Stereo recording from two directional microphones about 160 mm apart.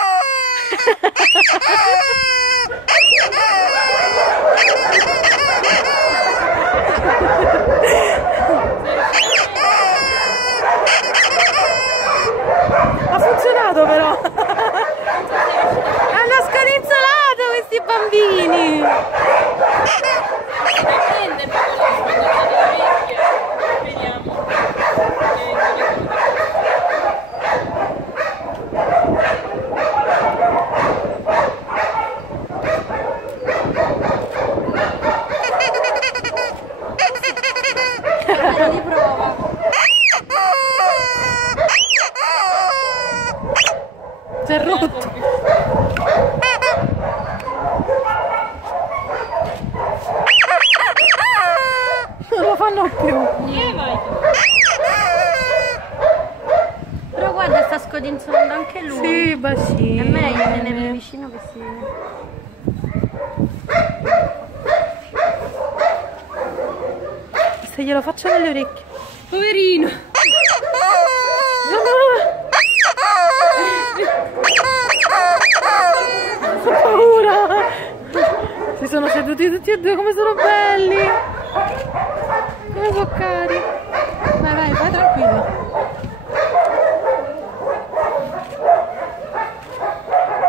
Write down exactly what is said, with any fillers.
Ha funzionato però! Hanno scarizzolato questi bambini! Di prova. Si è rotto. Non lo fanno più. Però guarda, sta scodinzolando anche lui. Sì, bacino. È meglio tenerli vicino che si... Se glielo faccio nelle orecchie. Poverino. Ho paura. Si sono seduti tutti e due, come sono belli. Come sono cari. Vai, vai, vai tranquillo.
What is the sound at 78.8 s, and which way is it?
Speech, 10° left (ahead or behind).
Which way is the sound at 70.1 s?
35° right (ahead or behind).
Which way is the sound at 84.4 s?
30° right (ahead or behind).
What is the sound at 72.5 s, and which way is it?
Screaming, 5° right (ahead or behind).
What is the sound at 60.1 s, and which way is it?
Bow-wow, 5° left (ahead or behind).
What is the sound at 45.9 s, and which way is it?
Dog, 5° right (ahead or behind).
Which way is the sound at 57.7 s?
Centre (ahead or behind).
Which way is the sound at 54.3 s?
45° right (ahead or behind).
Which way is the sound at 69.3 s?
70° left (ahead or behind).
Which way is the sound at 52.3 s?
10° left (ahead or behind).